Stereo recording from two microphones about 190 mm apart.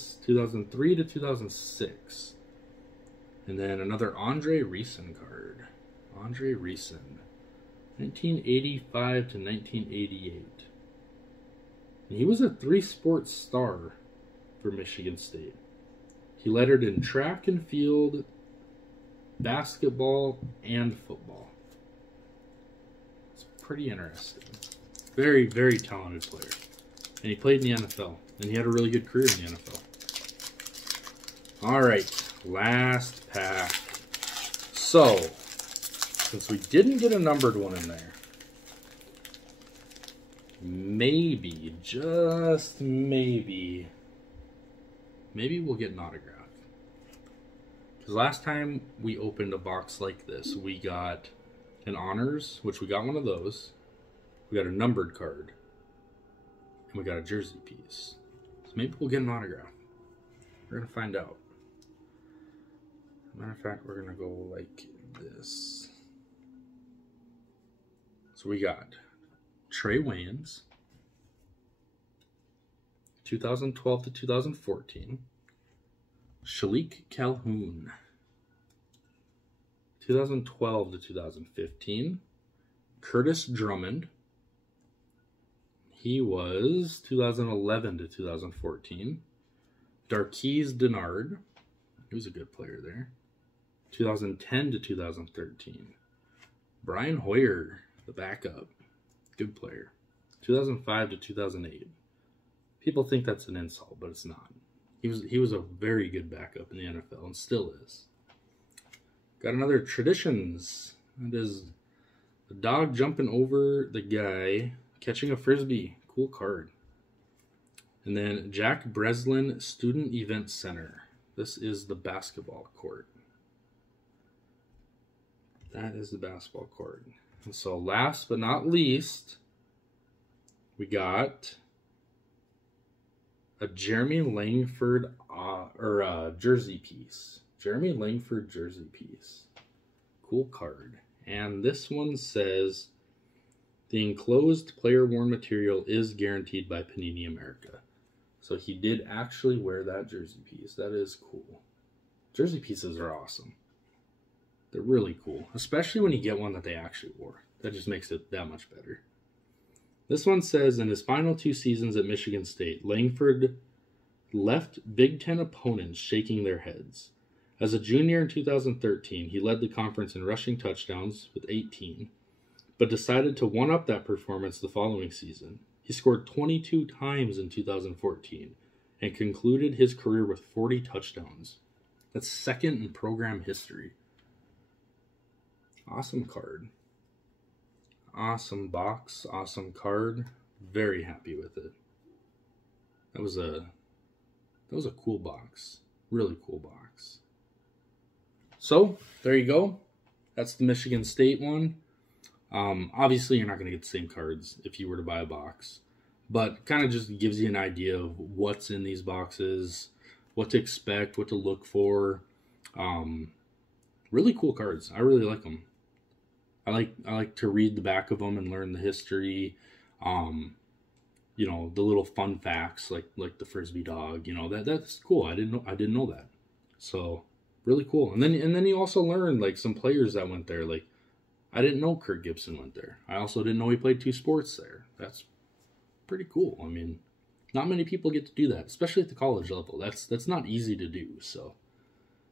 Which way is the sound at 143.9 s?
5° left (ahead or behind).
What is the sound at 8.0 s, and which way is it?
Speech, 10° left (ahead or behind).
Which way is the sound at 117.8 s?
Centre (ahead or behind).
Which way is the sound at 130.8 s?
Centre (ahead or behind).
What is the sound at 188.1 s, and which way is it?
Speech, 5° left (ahead or behind).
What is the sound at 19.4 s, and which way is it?
Speech, 10° left (ahead or behind).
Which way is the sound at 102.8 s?
10° left (ahead or behind).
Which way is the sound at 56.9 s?
5° left (ahead or behind).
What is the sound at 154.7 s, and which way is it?
Speech, 5° left (ahead or behind).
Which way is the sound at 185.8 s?
20° left (ahead or behind).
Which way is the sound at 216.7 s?
5° left (ahead or behind).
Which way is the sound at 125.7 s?
5° left (ahead or behind).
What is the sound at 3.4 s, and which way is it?
Speech, centre (ahead or behind).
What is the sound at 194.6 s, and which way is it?
Speech, centre (ahead or behind).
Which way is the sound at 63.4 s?
5° left (ahead or behind).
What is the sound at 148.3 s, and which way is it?
Speech, 15° left (ahead or behind).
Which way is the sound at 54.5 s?
Centre (ahead or behind).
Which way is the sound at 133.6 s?
5° left (ahead or behind).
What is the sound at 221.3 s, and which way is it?
Speech, 5° left (ahead or behind).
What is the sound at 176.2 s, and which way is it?
Speech, 5° left (ahead or behind).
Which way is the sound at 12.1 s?
10° left (ahead or behind).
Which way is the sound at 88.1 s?
10° left (ahead or behind).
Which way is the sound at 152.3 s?
15° left (ahead or behind).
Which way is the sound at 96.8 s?
5° right (ahead or behind).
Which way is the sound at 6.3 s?
Centre (ahead or behind).